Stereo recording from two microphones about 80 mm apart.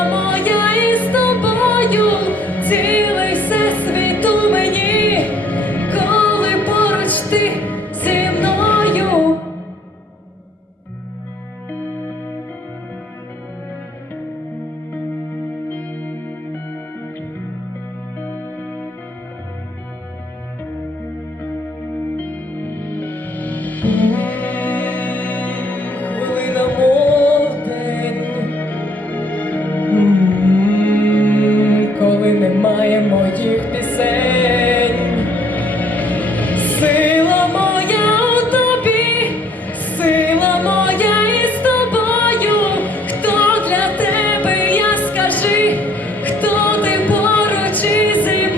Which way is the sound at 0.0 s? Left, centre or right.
Centre.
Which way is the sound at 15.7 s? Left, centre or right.
Centre.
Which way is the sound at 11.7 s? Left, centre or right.
Left.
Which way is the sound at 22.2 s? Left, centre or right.
Left.